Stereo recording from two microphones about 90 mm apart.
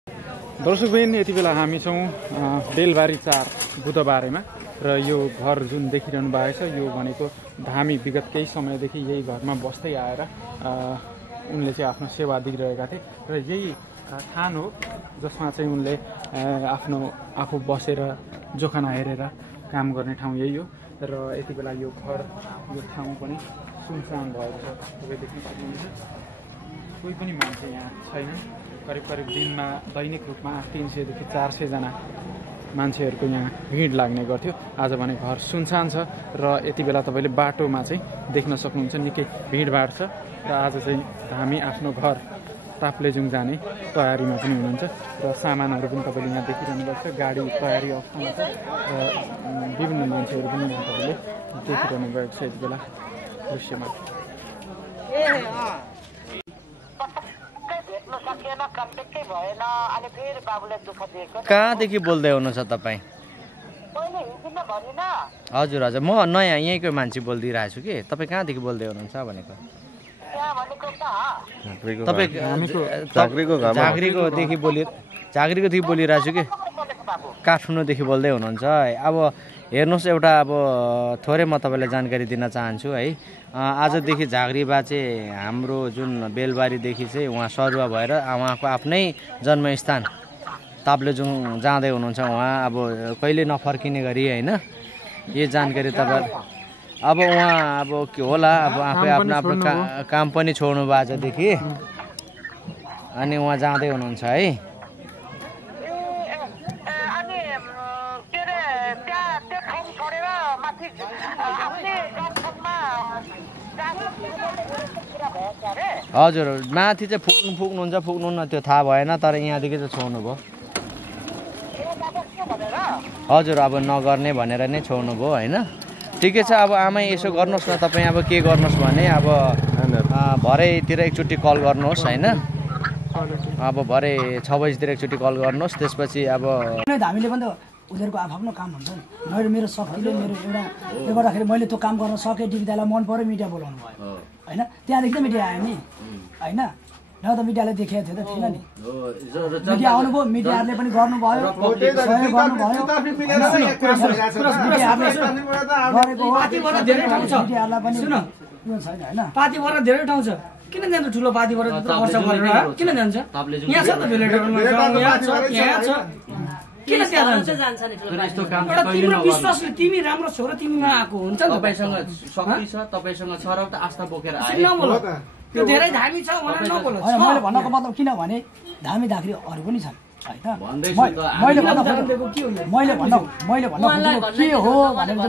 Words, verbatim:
दर्शकबिन यति बेला हामी छौँ बेलबारी चार बुधबारेमा र यो घर जुन देखिरहनु भएको छ यो भनेको धामी विगत केही समयदेखि यही घरमा बस्दै आएर उनले चाहिँ आफ्नो सेवा दिइरहेका थिए र यही थान हो जसमा चाहिँ उनले आफ्नो आफू बसेर जोखाना हेरेर काम गर्ने ठाउँ यही हो र यति बेला यो घर यो ठाउँ पनि सुनसान भएको छ तपाईँ देख्न सक्नुहुन्छ कोही पनि मान्छे यहाँ छैन करिब करिब दिनमा दैनिक रूपमा तीन सयदेखि चार सयजना मान्छेहरूको यहाँ भिड लाग्ने गर्थ्यो आज भने घर सुनसान छ र यति बेला तपाईँले बाटोमा चाहिँ देख्न सक्नुहुन्छ निकै भिडभाड छ र आज चाहिँ हामी आफ्नो घर ताप्लेजुङ जाने तयारीमा पनि हुनुहुन्छ र सामानहरू पनि तपाईँले यहाँ देखिरहनु भएको छ गाडी तयारी अवस्थामा छ र विभिन्न मान्छेहरू पनि यहाँ तपाईँले देखिरहनु भएको छ यति बेला दृश्यमा कहाँदेखि बोल्दै हुनुहुन्छ तपाईँ? हजुर हजुर म नयाँ यहीँको मान्छे बोलिदिइरहेको छु कि तपाईँ कहाँदेखि बोल्दै हुनुहुन्छ भनेको? झाँक्रीकोदेखि बोलि झाँक्रीकोदेखि बोलिरहेको छु कि काठमाडौँदेखि बोल्दै हुनुहुन्छ है। अब हेर्नुहोस् एउटा अब थोरै म तपाईँलाई जानकारी दिन चाहन्छु है। आजदेखि झाँक्रीबा चाहिँ हाम्रो जुन बेलबारीदेखि चाहिँ उहाँ सरुवा भएर उहाँको आफ्नै जन्मस्थान ताप्लेजुङ जाँदै हुनुहुन्छ। उहाँ अब कहिले नफर्किने गरी होइन यो जानकारी तपाईँ अब उहाँ अब के होला अब आफै आफ्नो आफ्नो काम पनि छोड्नु भयो आजदेखि अनि उहाँ जाँदै हुनुहुन्छ है। हजुर माथि चाहिँ फुक्नु फुक्नुहुन्छ फुक्नुहुन्न त्यो थाहा भएन तर यहाँदेखि चाहिँ छोड्नु भयो। हजुर अब नगर्ने भनेर नै छोड्नु भयो होइन। ठिकै छ अब आमै यसो गर्नुहोस् न तपाईँ अब के गर्नुहोस् भने अब भरेतिर एकचोटि कल गर्नुहोस् होइन। अब भरे छ बजीतिर एकचोटि कल गर्नुहोस् त्यसपछि अब हामीले पनि त उनीहरूको आफ्नो काम हुन्छ नि। मैले मेरो शक्तिले मेरो एउटा त्यो गर्दाखेरि मैले त्यो काम गर्न सकेँ डिबिदालाई मन पऱ्यो मिडिया बोलाउनु भयो होइन। त्यहाँदेखि त मिडिया आयो नि होइन न त मिडियाले देखेको थियो त थिएन नि। मिडिया आउनुभयो मिडियाहरूले पनि गर्नुभयो सहयोग गर्नुभयो मिडियाहरूलाई पनि छैन होइन। पार्टी भएर धेरै ठाउँ छ किन जान्छ ठुलो पार्टी भएर खर्च गरेर किन जान्छ? यहाँ छ त किन त्यहाँ जान्छ नि? एउटा तिम्रो विश्वासले तिमी राम्रो छोरा तिमीमा आएको हुन्छ नि। तपाईँसँग शक्ति छ तपाईँसँग छ र त आस्था बोकेर आयो त्यो धेरै धामी छ भनेर नबोल। मैले भन्नको मतलब किनभने धामी धाक्री अरू पनि छन् होइन। मैले भन्नु मैले भन्नु मैले भन्नु के हो भनेको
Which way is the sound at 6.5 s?
25° right (ahead or behind).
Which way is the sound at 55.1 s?
20° left (ahead or behind).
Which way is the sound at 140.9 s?
20° right (ahead or behind).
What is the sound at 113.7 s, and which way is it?
Vehicle, 20° right (ahead or behind).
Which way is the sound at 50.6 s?
20° right (ahead or behind).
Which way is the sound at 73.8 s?
10° left (ahead or behind).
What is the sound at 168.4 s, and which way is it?
A man's voice, 20° right (ahead or behind).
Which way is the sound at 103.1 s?
5° right (ahead or behind).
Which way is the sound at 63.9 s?
20° right (ahead or behind).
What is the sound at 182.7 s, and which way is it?
A man's voice, 15° left (ahead or behind).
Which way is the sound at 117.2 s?
20° right (ahead or behind).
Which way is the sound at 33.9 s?
25° right (ahead or behind).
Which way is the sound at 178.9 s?
15° left (ahead or behind).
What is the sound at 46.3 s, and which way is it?
Speech, 25° right (ahead or behind).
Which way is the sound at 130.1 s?
20° left (ahead or behind).